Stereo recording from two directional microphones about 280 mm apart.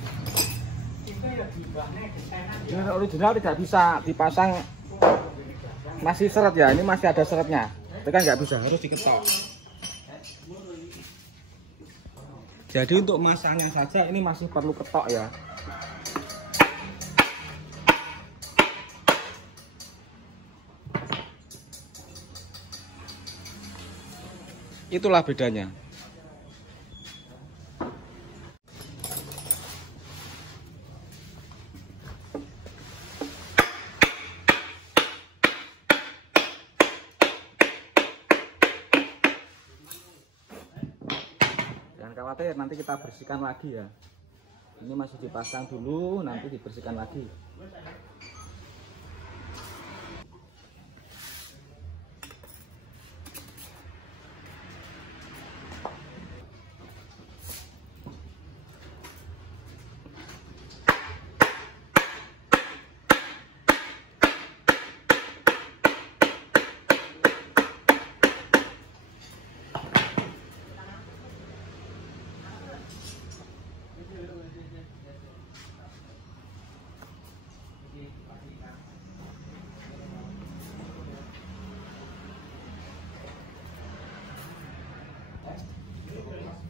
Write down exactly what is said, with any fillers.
Ini original tidak bisa dipasang masih seret ya, ini masih ada seretnya. Itu kan nggak bisa, harus diketok. Jadi untuk masangnya saja ini masih perlu ketok ya. Itulah bedanya. Jangan khawatir, nanti kita bersihkan lagi ya. Ini masih dipasang dulu, nanti dibersihkan lagi.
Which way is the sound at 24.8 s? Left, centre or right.
Centre.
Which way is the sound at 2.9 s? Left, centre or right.
Centre.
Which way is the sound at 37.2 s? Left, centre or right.
Centre.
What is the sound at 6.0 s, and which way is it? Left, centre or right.
Speech, centre.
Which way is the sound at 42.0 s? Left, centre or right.
Centre.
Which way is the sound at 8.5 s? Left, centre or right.
Right.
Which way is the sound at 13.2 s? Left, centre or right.
Right.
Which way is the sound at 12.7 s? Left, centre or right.
Centre.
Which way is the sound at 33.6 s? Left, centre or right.
Centre.